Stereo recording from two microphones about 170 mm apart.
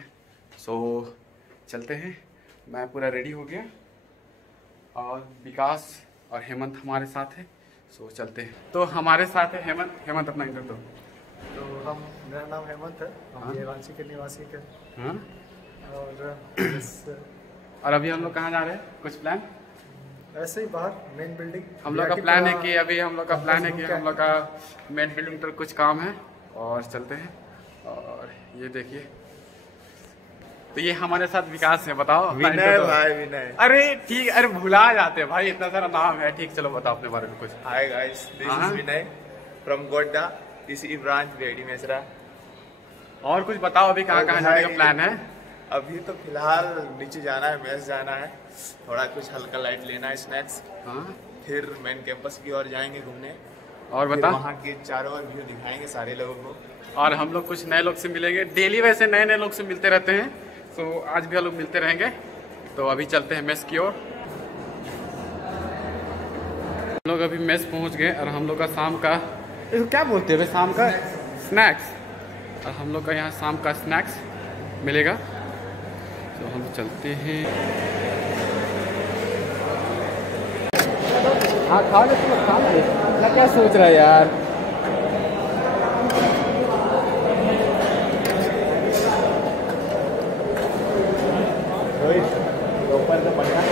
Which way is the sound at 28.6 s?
5° left (ahead or behind).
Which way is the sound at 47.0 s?
20° right (ahead or behind).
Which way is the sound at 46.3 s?
25° right (ahead or behind).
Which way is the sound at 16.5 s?
Centre (ahead or behind).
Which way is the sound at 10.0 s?
15° left (ahead or behind).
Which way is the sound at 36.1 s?
15° left (ahead or behind).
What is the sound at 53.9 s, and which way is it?
A man's voice, centre (ahead or behind).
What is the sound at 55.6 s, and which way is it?
Speech, 35° right (ahead or behind).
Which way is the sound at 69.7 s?
15° right (ahead or behind).